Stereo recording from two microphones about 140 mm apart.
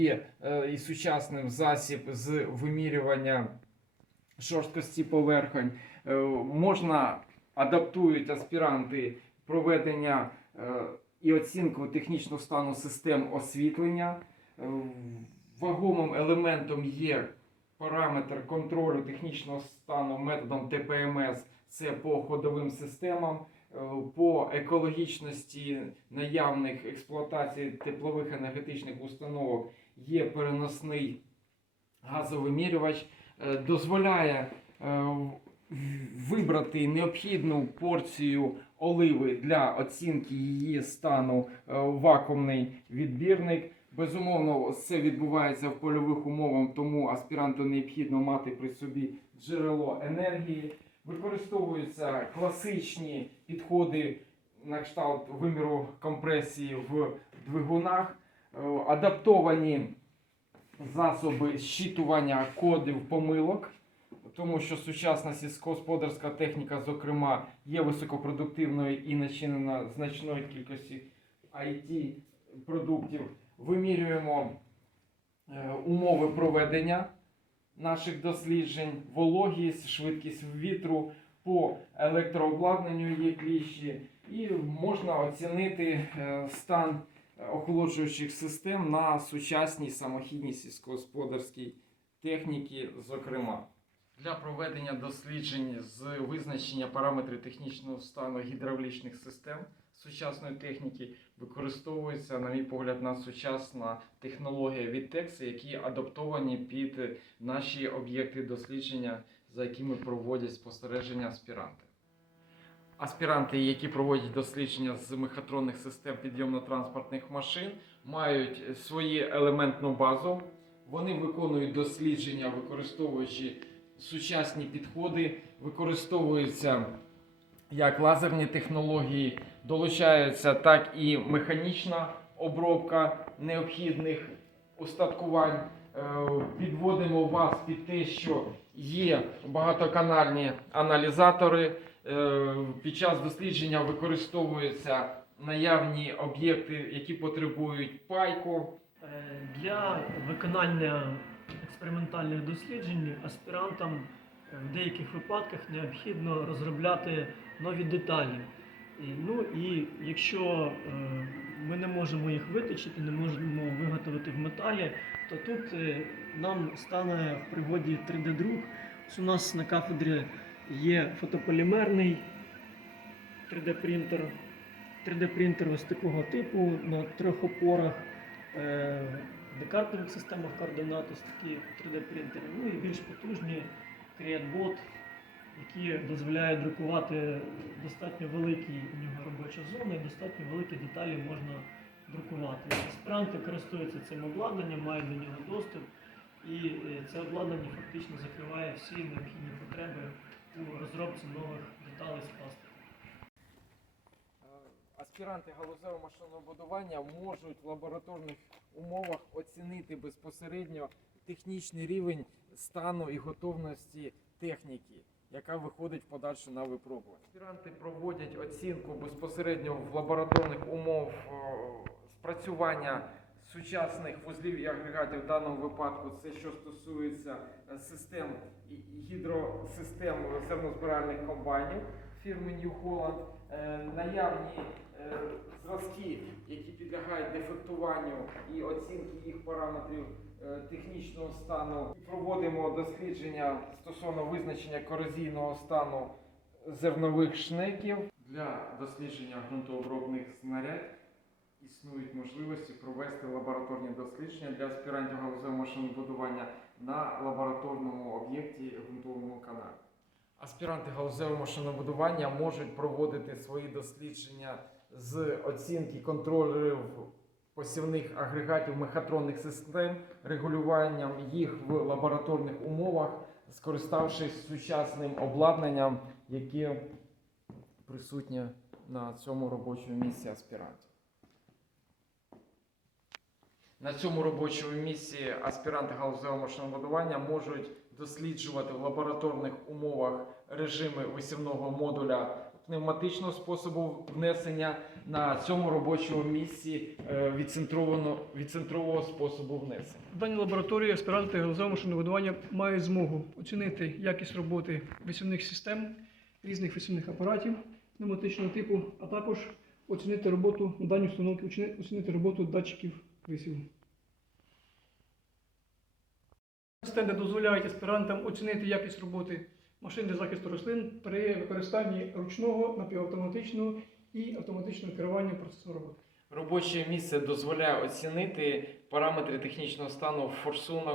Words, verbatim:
і сучасним засіб з вимірювання шорсткості поверхонь. Можна, адаптують аспіранти проведення і оцінку технічного стану систем освітлення. Вагомим елементом є параметр контролю технічного стану методом Т П М С. Це по ходовим системам, по екологічності наявних експлуатації теплових енергетичних установок є переносний газовимірювач, дозволяє вибрати необхідну порцію оливи для оцінки її стану вакуумний відбірник. Безумовно, це відбувається в польових умовах, тому аспіранту необхідно мати при собі джерело енергії. Використовуються класичні підходи на кшталт виміру компресії в двигунах, адаптовані засоби зчитування кодів помилок, тому що сучасна сільськогосподарська техніка, зокрема, є високопродуктивною і начинена значною кількістю ай ті-продуктів. Вимірюємо умови проведення наших досліджень, вологість, швидкість вітру, по електрообладнанню є кліщі, і можна оцінити стан охолоджуючих систем на сучасній самохідній сільськогосподарській техніці, зокрема. Для проведення досліджень з визначення параметрів технічного стану гідравлічних систем сучасної техніки використовується, на мій погляд, на сучасна технологія Віттекс, які адаптовані під наші об'єкти дослідження, за якими проводять спостереження аспіранти. Аспіранти, які проводять дослідження з мехатронних систем підйомно-транспортних машин, мають свою елементну базу. Вони виконують дослідження, використовуючи сучасні підходи, використовуються як лазерні технології, долучається так і механічна обробка необхідних устаткувань. Підводимо вас під те, що є багатоканальні аналізатори. Під час дослідження використовуються наявні об'єкти, які потребують пайку. Для виконання експериментальних досліджень аспірантам в деяких випадках необхідно розробляти нові деталі. І, ну, і якщо е, ми не можемо їх виточити, не можемо виготовити в металі, то тут е, нам стане в пригоді три Д друк. У нас на кафедрі є фотополімерний три Д принтер, три Д принтер ось такого типу на трьох опорах, е, декартових системах координат, ось такі три Д принтери, ну і більш потужні Createbot які дозволяють друкувати достатньо великі у нього робоча зона і достатньо великі деталі можна друкувати. Аспіранти користуються цим обладнанням, мають до нього доступ, і це обладнання фактично закриває всі необхідні потреби у розробці нових деталей з пластику. Аспіранти галузевого машинобудування можуть в лабораторних умовах оцінити безпосередньо технічний рівень стану і готовності техніки, яка виходить в подальше на випробування. Аспіранти проводять оцінку безпосередньо в лабораторних умов спрацювання сучасних вузлів і агрегатів, в даному випадку це що стосується систем, гідросистем зернозбиральних комбайнів фірми New Holland, наявні зразки, які підлягають дефектуванню і оцінки їх параметрів технічного стану. Проводимо дослідження стосовно визначення корозійного стану зернових шнеків. Для дослідження ґрунтообробних знарядь існують можливості провести лабораторні дослідження для аспірантів галузевого машинобудування на лабораторному об'єкті ґрунтовому каналі. Аспіранти галузевого машинобудування можуть проводити свої дослідження з оцінки контролерів посівних агрегатів мехатронних систем, регулюванням їх в лабораторних умовах, скориставшись сучасним обладнанням, яке присутнє на цьому робочому місці аспірантів. На цьому робочому місці аспіранти галузевого машинобудування можуть досліджувати в лабораторних умовах режими висівного модуля пневматичного способу внесення, на цьому робочому місці відцентрового способу внесення. В даній лабораторії аспіранти галузевого машинобудування мають змогу оцінити якість роботи висівних систем, різних висівних апаратів пневматичного типу, а також оцінити роботу на даній установці, оцінити роботу датчиків висіву. Стенди дозволяють аспірантам оцінити якість роботи машин для захисту рослин при використанні ручного, напівавтоматичного і автоматичного керування процесом роботи. Робоче місце дозволяє оцінити параметри технічного стану форсунок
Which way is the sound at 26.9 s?
70° left (ahead or behind).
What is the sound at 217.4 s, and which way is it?
A man's voice, 25° left (ahead or behind).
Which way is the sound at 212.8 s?
40° left (ahead or behind).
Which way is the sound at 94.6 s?
30° left (ahead or behind).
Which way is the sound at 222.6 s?
20° left (ahead or behind).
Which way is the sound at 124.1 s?
40° right (ahead or behind).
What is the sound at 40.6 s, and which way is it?
Speech, 70° left (ahead or behind).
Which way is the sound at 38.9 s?
65° left (ahead or behind).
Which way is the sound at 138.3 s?
5° left (ahead or behind).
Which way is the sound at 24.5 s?
70° left (ahead or behind).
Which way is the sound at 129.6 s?
15° right (ahead or behind).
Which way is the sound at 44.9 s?
55° left (ahead or behind).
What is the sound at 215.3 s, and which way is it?
A man's voice, 40° left (ahead or behind).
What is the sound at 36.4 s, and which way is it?
Speech, 55° left (ahead or behind).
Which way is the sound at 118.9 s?
Centre (ahead or behind).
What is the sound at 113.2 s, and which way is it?
Speech, 25° left (ahead or behind).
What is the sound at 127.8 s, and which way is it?
A man's voice, 35° right (ahead or behind).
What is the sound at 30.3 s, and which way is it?
Speech, 60° left (ahead or behind).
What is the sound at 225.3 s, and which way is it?
A man's voice, 5° left (ahead or behind).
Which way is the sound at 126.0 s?
45° right (ahead or behind).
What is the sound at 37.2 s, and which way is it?
Speech, 20° left (ahead or behind).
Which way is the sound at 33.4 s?
85° left.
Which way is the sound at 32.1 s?
60° left (ahead or behind).